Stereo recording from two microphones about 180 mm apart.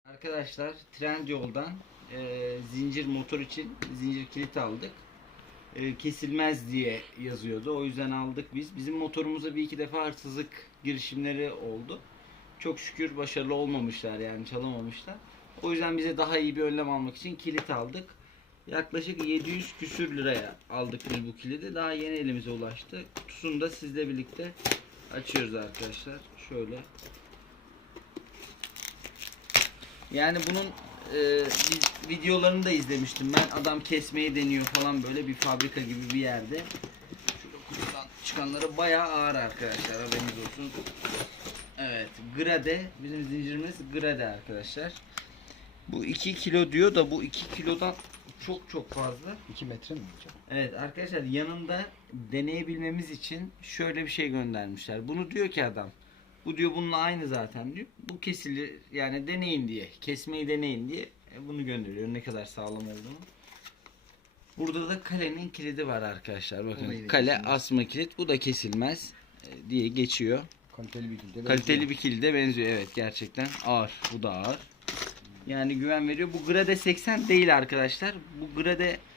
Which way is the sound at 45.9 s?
85° left.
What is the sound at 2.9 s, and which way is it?
Speech, 55° left (ahead or behind).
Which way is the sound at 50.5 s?
50° left (ahead or behind).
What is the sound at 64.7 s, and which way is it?
Speech, 45° left (ahead or behind).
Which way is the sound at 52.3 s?
60° left (ahead or behind).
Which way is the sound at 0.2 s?
50° left (ahead or behind).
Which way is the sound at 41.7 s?
55° left (ahead or behind).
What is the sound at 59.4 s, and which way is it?
Speech, 65° left (ahead or behind).